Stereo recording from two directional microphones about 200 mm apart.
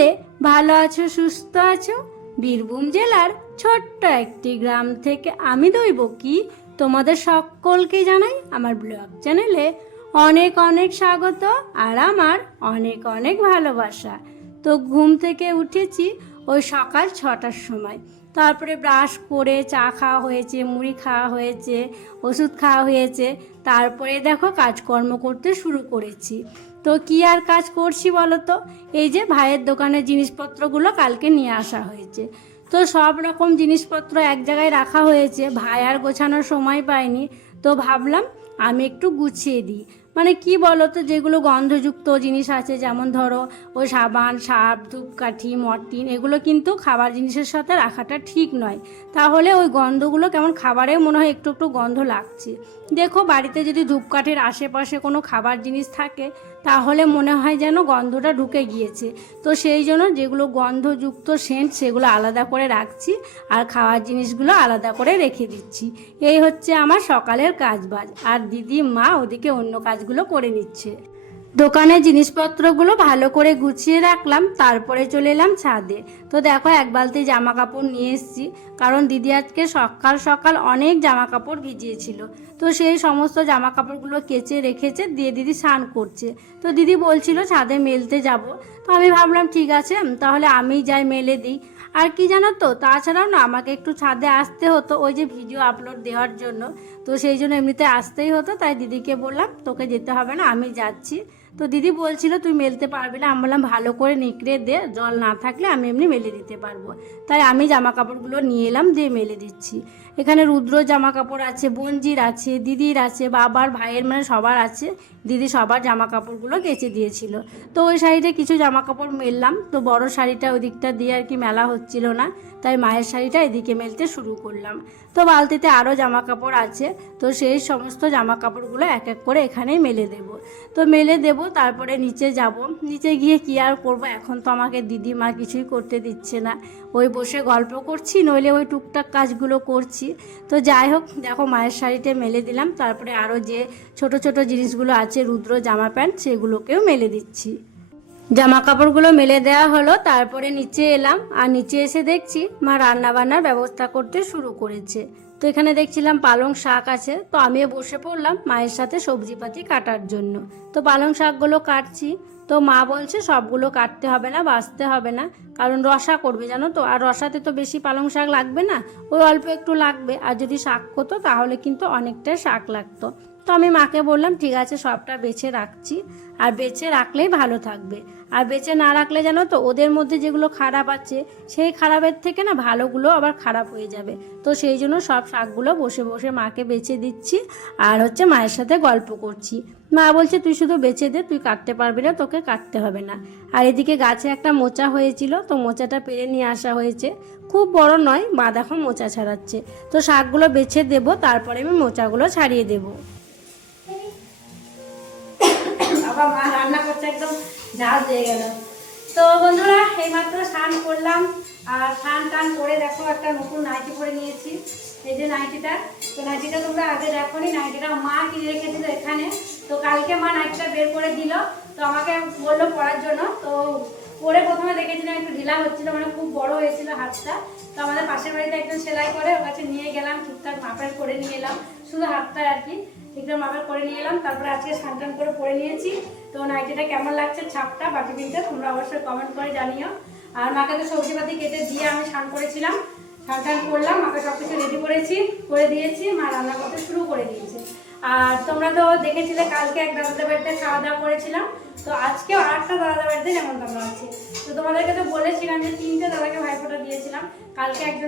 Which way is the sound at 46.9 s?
50° right (ahead or behind).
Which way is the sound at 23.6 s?
50° right (ahead or behind).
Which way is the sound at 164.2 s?
40° right (ahead or behind).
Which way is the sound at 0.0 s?
50° right (ahead or behind).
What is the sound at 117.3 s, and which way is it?
A woman's voice, 45° right (ahead or behind).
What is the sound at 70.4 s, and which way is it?
A woman's voice, 50° right (ahead or behind).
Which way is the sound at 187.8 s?
35° right (ahead or behind).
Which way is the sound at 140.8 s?
45° right (ahead or behind).